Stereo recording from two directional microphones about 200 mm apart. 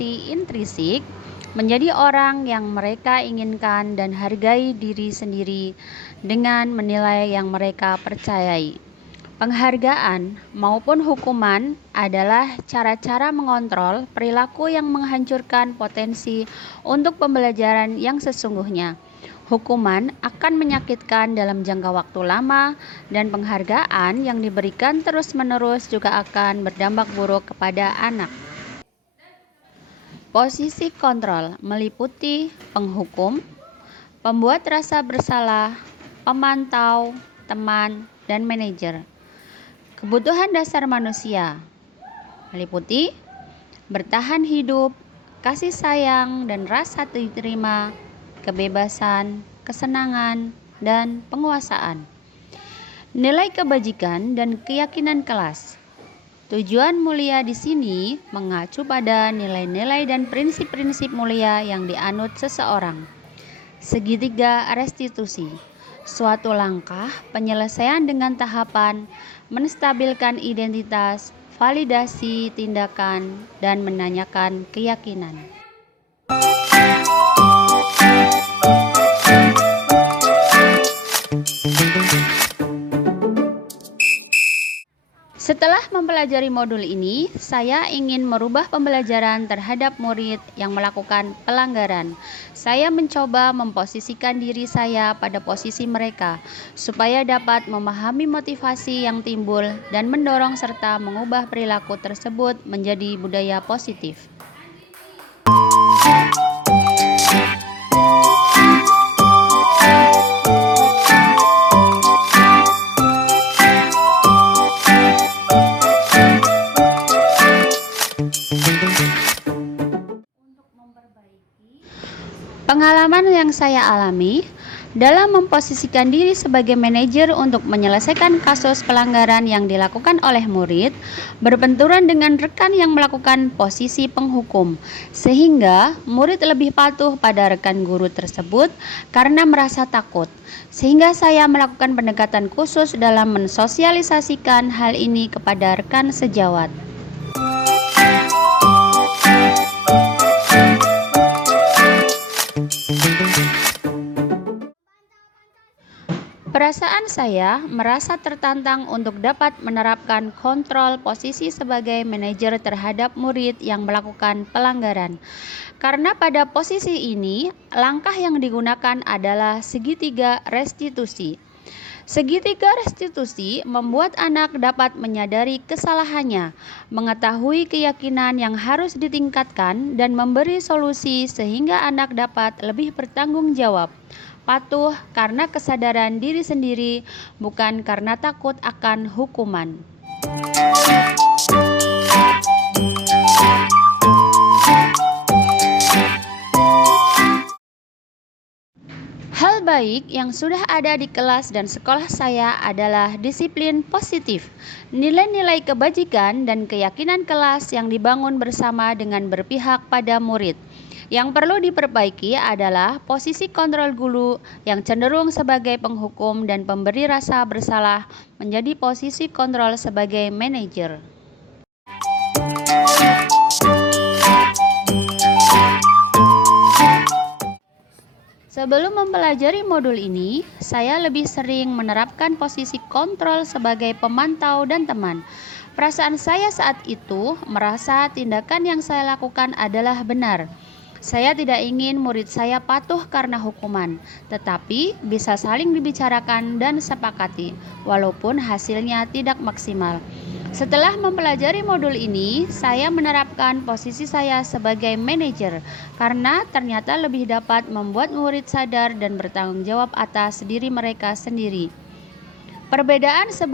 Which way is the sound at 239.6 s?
40° left (ahead or behind).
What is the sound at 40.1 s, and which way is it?
A woman's voice, 40° left (ahead or behind).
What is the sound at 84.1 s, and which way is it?
Whistle, centre (ahead or behind).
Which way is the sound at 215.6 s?
40° left (ahead or behind).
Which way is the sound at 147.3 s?
Centre (ahead or behind).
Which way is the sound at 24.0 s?
50° left (ahead or behind).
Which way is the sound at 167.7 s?
40° left (ahead or behind).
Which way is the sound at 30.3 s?
40° left (ahead or behind).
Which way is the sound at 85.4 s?
45° left (ahead or behind).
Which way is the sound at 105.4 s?
Centre (ahead or behind).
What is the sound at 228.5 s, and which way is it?
A woman's voice, 40° left (ahead or behind).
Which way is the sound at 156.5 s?
40° left (ahead or behind).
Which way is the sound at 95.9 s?
45° left (ahead or behind).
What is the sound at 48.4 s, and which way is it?
A woman's voice, 40° left (ahead or behind).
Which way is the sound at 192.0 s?
Centre (ahead or behind).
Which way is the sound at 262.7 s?
40° left (ahead or behind).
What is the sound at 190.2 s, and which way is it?
Music, centre (ahead or behind).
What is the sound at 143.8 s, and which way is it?
A woman's voice, 35° left (ahead or behind).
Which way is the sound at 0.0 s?
45° left (ahead or behind).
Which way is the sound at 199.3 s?
45° left (ahead or behind).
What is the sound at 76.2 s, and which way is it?
Music, centre (ahead or behind).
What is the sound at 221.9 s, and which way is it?
Music, centre (ahead or behind).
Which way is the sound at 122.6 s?
45° left (ahead or behind).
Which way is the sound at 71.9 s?
40° left (ahead or behind).